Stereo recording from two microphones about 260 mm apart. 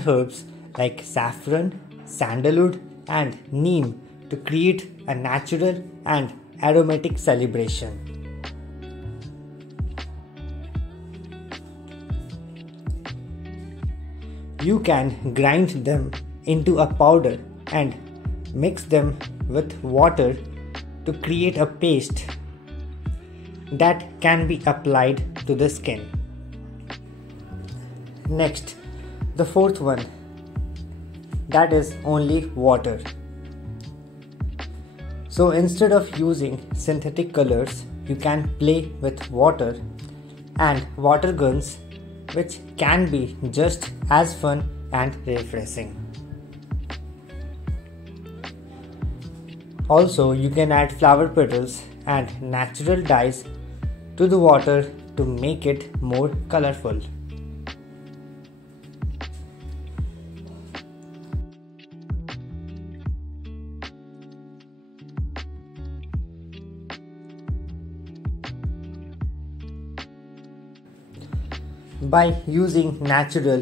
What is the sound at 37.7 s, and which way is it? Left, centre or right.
Speech, centre.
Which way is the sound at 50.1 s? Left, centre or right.
Left.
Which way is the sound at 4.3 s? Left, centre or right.
Left.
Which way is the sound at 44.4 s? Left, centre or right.
Left.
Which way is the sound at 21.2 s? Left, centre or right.
Left.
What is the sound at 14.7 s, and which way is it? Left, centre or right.
Speech, left.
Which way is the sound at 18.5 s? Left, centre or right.
Left.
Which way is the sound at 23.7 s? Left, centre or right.
Left.